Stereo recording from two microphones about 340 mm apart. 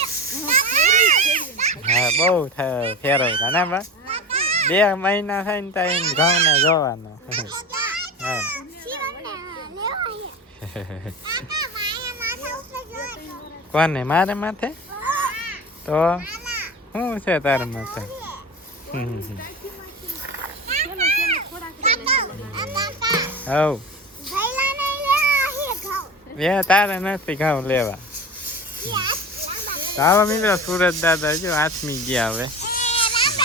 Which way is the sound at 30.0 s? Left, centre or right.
Centre.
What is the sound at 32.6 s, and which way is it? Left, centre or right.
Children playing, left.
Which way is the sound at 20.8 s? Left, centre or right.
Centre.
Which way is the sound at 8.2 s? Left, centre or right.
Centre.